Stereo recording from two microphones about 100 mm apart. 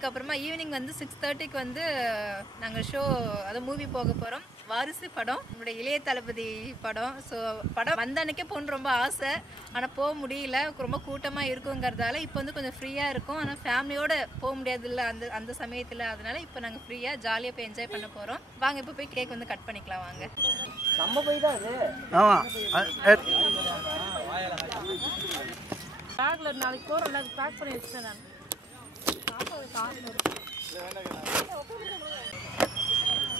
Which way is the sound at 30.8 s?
10° right (ahead or behind).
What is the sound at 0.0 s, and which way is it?
A woman's voice, centre (ahead or behind).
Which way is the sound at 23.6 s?
50° right (ahead or behind).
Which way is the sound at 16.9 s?
Centre (ahead or behind).